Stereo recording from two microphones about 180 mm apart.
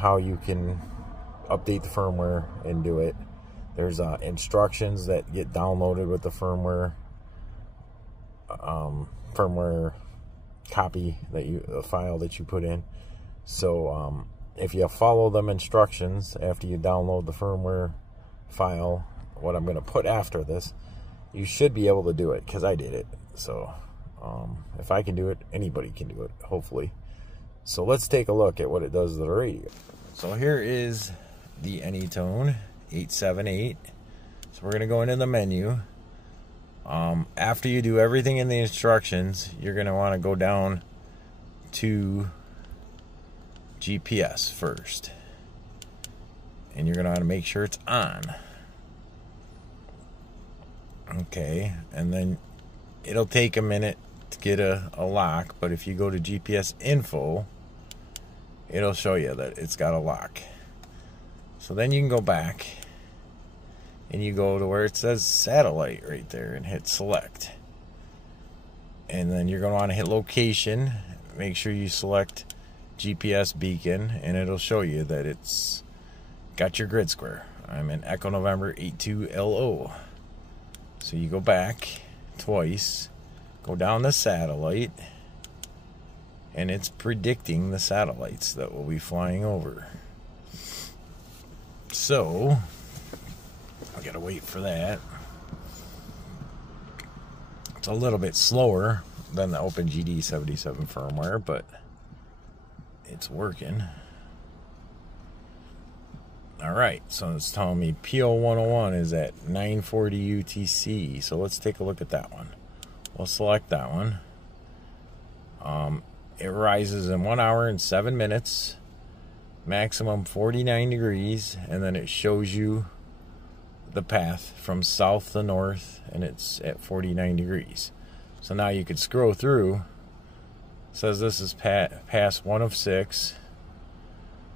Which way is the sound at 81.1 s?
5° right (ahead or behind).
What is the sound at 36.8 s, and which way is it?
Speech, 10° right (ahead or behind).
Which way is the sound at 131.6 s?
5° right (ahead or behind).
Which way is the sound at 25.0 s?
15° right (ahead or behind).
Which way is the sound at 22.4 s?
15° right (ahead or behind).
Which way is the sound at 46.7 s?
10° right (ahead or behind).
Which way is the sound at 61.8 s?
10° right (ahead or behind).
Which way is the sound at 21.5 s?
15° right (ahead or behind).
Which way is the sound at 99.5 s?
20° left (ahead or behind).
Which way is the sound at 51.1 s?
10° right (ahead or behind).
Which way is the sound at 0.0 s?
15° right (ahead or behind).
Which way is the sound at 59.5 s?
Centre (ahead or behind).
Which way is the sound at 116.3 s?
10° right (ahead or behind).